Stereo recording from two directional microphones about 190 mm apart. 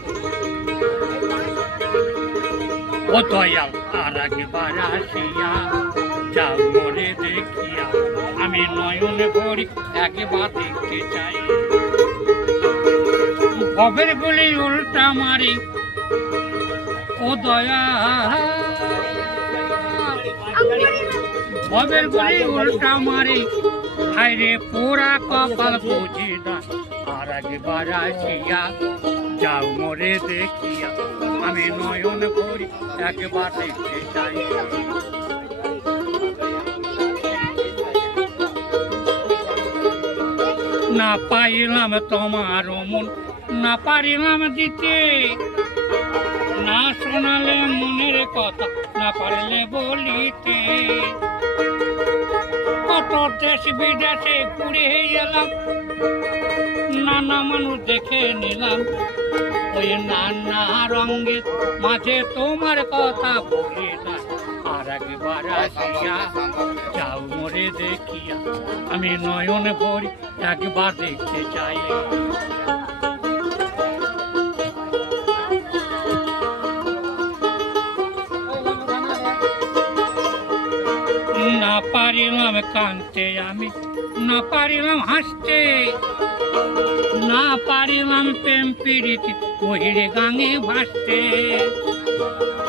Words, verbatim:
ও দয়াল আর একবার আসিয়া যাও মরে দেখিয়া, আমি নয়নে ভরি একবার দেখতে চাই। ভবের গুলি উল্টা মারি ও দয়াল, ভবের গুলি উল্টা মারি, হায়রে পোড়া কপাল বুঝি না। আর একবার আসিয়া যাও মরে দেখিয়া, আমি নয়ন ভরি একবার দেখতে চাই। না পাইলাম তোমার মন, না পারিলাম দিতে, না শোনালে মনের কথা, না পারলে বলিতে। কত দেশ বিদেশে ঘুরে গেলাম, নানা মানুষ দেখে নিলাম, ওই নানা রঙের মাঝে তোমার কথা বলি না। আর একবার আসিয়া যাও মরে দেখিয়া, আমি নয়ন ভরি একবার দেখতে চাই। না পারিলাম কাঁদতে আমি, না পারিলাম হাসতে, না পারিলাম প্রেম প্রীতি বহিরে গাঙে ভাসতে।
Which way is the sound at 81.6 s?
30° left (ahead or behind).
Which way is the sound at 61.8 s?
30° left (ahead or behind).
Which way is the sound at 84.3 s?
25° left (ahead or behind).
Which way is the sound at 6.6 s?
10° right (ahead or behind).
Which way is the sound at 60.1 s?
45° left (ahead or behind).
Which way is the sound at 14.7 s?
25° left (ahead or behind).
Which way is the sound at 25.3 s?
15° left (ahead or behind).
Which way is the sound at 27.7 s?
15° left (ahead or behind).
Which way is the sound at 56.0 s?
15° right (ahead or behind).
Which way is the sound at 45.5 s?
5° left (ahead or behind).